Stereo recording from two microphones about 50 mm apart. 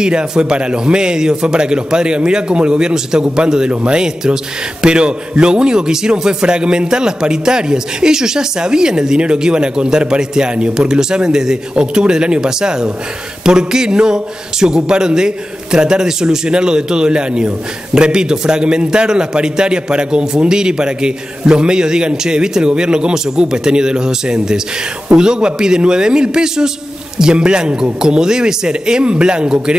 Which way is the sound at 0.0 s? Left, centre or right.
Centre.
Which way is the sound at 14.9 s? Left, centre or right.
Centre.